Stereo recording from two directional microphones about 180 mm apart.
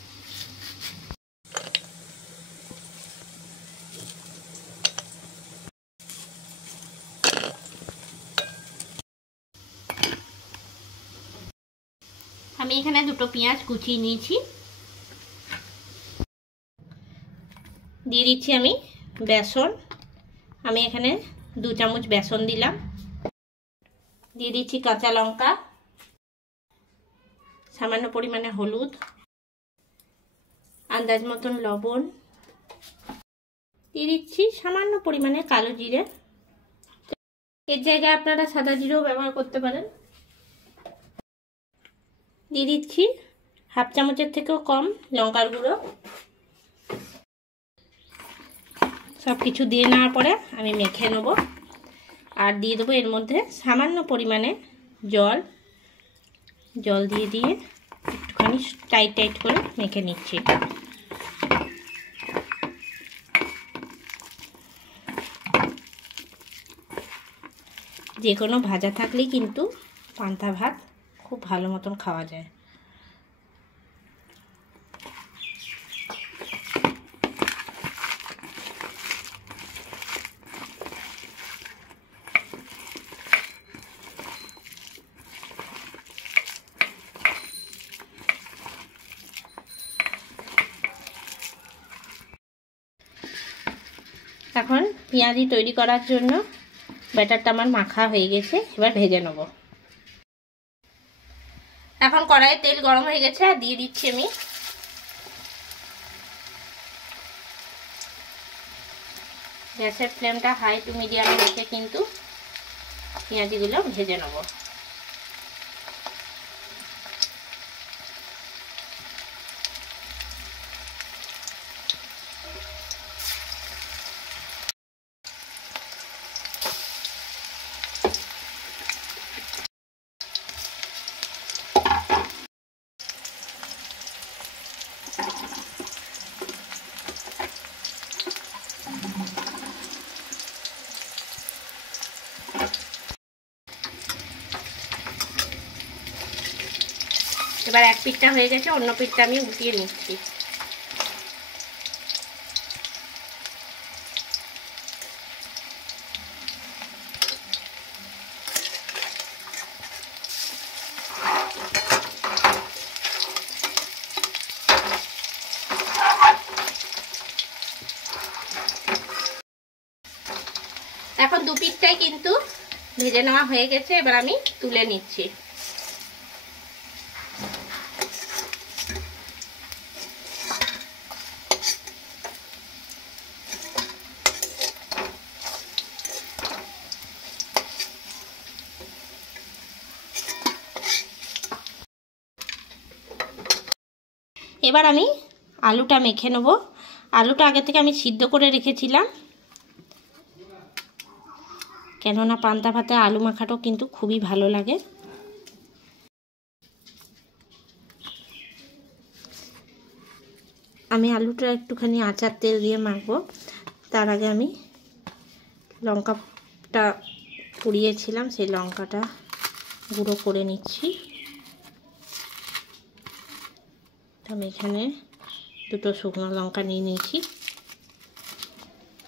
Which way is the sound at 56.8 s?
35° left (ahead or behind).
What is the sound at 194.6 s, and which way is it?
A woman's voice, 35° left (ahead or behind).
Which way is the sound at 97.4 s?
20° left (ahead or behind).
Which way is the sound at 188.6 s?
40° right (ahead or behind).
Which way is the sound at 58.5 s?
35° left (ahead or behind).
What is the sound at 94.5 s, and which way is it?
A woman's voice, 15° left (ahead or behind).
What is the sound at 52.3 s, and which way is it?
Speech, 40° left (ahead or behind).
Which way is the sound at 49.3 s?
35° left (ahead or behind).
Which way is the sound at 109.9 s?
70° right (ahead or behind).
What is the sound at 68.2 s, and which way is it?
Speech, 35° left (ahead or behind).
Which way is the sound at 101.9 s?
65° right (ahead or behind).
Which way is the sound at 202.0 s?
30° left (ahead or behind).